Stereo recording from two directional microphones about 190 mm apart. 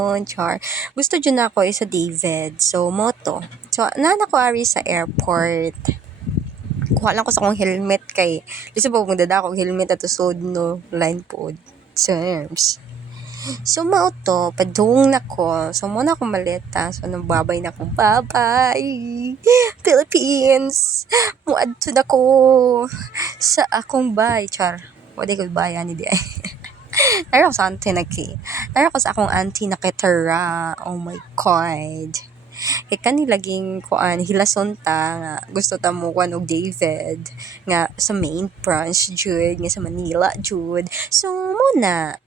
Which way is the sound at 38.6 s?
15° right (ahead or behind).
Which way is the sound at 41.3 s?
Centre (ahead or behind).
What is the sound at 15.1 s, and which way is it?
A woman's voice, 20° right (ahead or behind).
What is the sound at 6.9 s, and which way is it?
Child singing, 15° right (ahead or behind).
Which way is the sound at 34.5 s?
Centre (ahead or behind).